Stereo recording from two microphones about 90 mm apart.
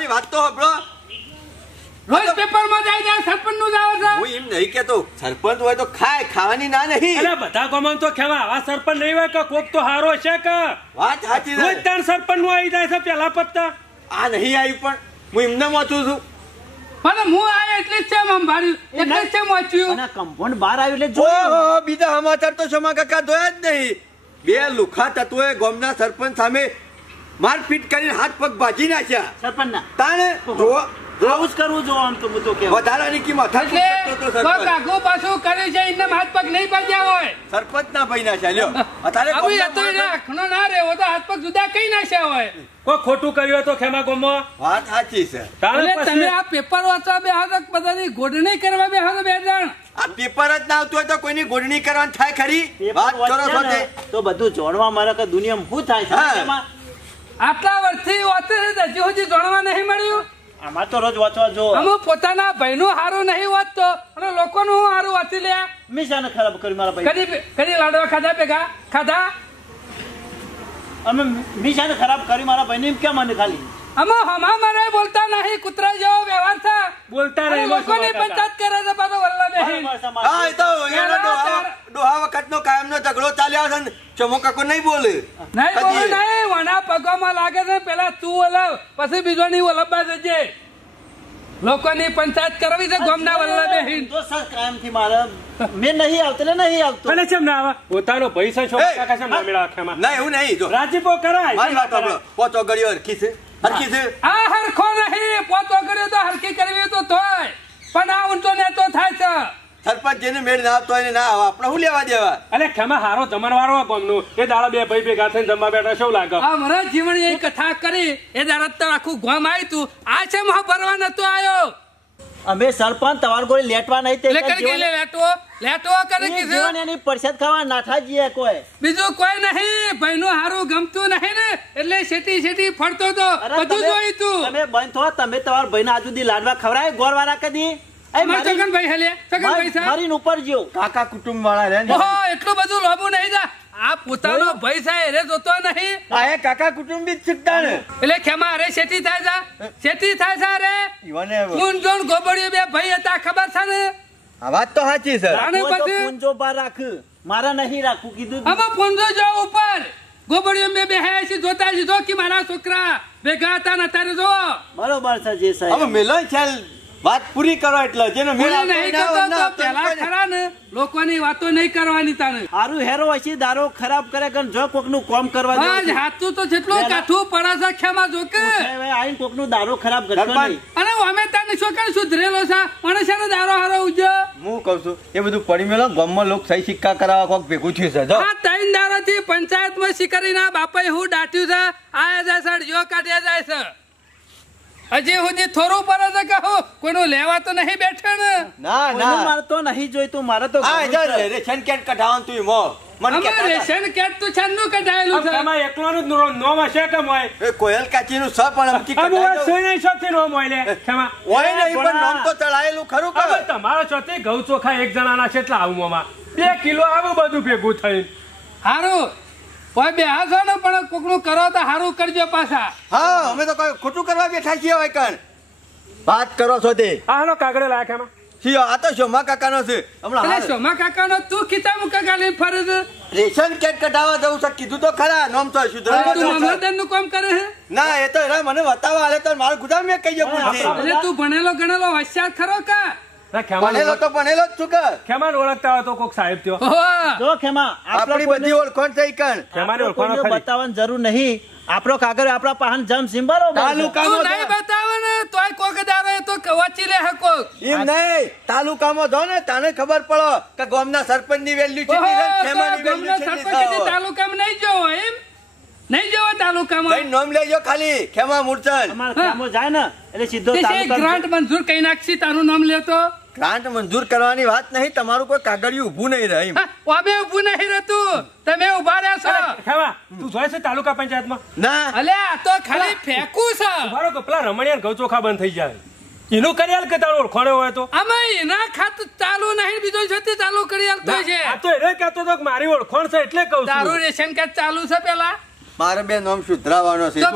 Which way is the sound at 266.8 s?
Centre (ahead or behind).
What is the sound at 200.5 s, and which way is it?
Speech, centre (ahead or behind).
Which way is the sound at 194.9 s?
Centre (ahead or behind).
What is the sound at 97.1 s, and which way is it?
A man's voice, 25° right (ahead or behind).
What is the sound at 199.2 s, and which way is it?
A woman's voice, 20° left (ahead or behind).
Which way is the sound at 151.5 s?
Centre (ahead or behind).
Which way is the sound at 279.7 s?
20° right (ahead or behind).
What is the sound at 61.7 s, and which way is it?
A man's voice, 10° left (ahead or behind).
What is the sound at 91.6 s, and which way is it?
A man's voice, 15° left (ahead or behind).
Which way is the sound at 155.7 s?
15° left (ahead or behind).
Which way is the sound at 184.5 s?
5° right (ahead or behind).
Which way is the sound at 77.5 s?
15° left (ahead or behind).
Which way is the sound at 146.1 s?
10° right (ahead or behind).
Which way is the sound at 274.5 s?
15° left (ahead or behind).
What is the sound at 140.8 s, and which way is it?
A man's voice, centre (ahead or behind).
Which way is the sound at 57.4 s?
10° left (ahead or behind).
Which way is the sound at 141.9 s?
5° left (ahead or behind).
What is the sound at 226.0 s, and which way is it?
A man's voice, 10° right (ahead or behind).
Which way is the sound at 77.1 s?
10° right (ahead or behind).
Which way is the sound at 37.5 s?
5° left (ahead or behind).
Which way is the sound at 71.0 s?
15° left (ahead or behind).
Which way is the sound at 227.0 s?
25° right (ahead or behind).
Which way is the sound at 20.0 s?
20° left (ahead or behind).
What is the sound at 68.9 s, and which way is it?
Speech, 10° left (ahead or behind).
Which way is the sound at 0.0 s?
5° left (ahead or behind).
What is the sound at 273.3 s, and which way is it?
A man's voice, 5° left (ahead or behind).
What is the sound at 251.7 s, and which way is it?
A man's voice, 15° left (ahead or behind).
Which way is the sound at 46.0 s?
20° left (ahead or behind).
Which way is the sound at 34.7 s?
5° right (ahead or behind).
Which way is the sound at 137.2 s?
15° left (ahead or behind).